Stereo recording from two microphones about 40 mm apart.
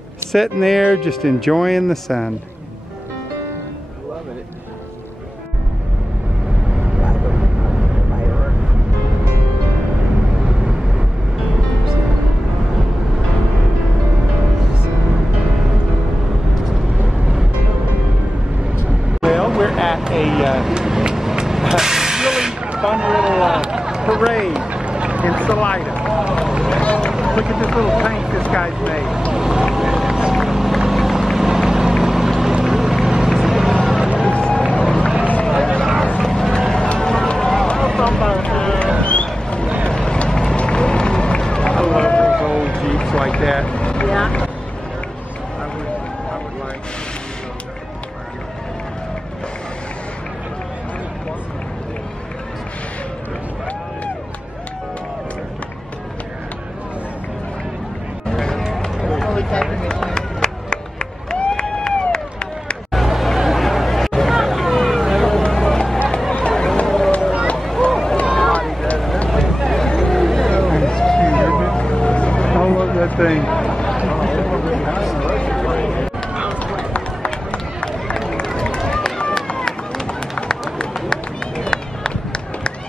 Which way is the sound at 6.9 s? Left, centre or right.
Right.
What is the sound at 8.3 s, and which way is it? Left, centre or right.
Vehicle, centre.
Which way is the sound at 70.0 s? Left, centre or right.
Centre.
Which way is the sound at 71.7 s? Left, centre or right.
Left.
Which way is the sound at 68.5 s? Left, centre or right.
Left.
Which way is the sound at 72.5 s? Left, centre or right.
Left.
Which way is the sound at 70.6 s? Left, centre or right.
Centre.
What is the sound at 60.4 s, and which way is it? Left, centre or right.
Music, left.